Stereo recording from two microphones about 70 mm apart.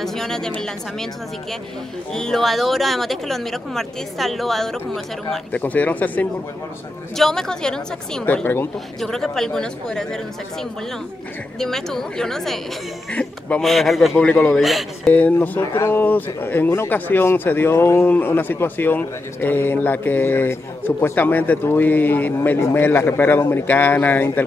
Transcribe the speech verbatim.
de mis lanzamientos, así que lo adoro, además de que lo admiro como artista, lo adoro como ser humano. ¿Te consideras un sex symbol? Yo me considero un sex symbol. Te pregunto. Yo creo que para algunos podría ser un sex symbol, ¿no? Dime tú, yo no sé. Vamos a dejar que el público lo diga. Eh, nosotros, en una ocasión se dio un, una situación eh, en la que supuestamente tú y Meli Mel, la rapera dominicana,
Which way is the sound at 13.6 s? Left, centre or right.
Centre.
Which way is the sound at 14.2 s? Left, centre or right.
Left.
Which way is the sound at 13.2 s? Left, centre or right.
Centre.